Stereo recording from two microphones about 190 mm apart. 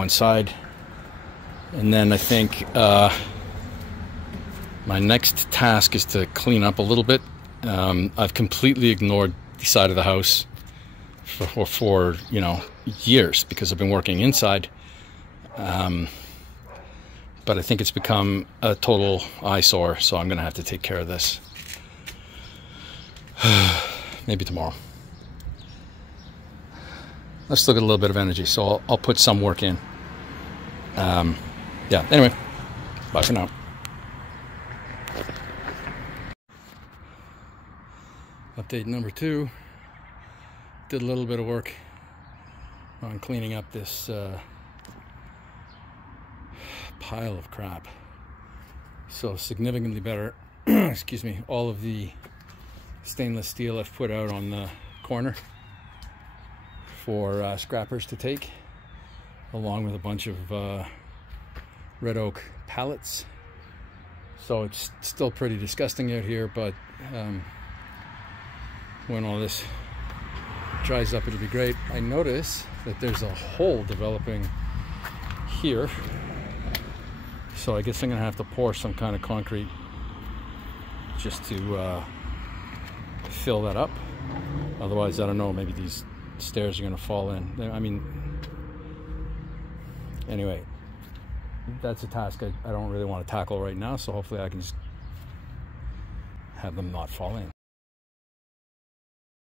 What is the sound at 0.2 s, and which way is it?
Speech, 20° left (ahead or behind).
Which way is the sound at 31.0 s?
10° right (ahead or behind).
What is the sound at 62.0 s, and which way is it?
Speech, 10° right (ahead or behind).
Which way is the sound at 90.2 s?
Centre (ahead or behind).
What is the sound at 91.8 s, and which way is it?
Speech, 20° left (ahead or behind).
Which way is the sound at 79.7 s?
30° right (ahead or behind).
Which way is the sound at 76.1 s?
50° right (ahead or behind).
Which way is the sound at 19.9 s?
5° right (ahead or behind).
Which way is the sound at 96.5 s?
10° right (ahead or behind).